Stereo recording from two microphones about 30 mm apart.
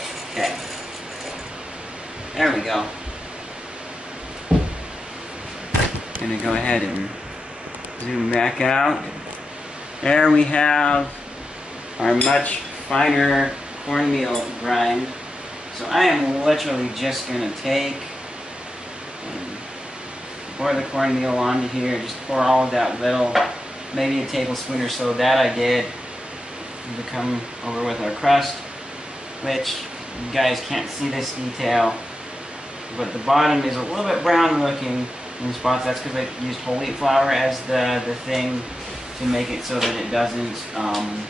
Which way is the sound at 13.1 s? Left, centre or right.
Centre.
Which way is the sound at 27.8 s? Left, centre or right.
Centre.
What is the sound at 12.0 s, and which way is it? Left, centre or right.
Speech, right.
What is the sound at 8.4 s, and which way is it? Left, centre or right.
Speech, centre.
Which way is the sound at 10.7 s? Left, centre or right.
Centre.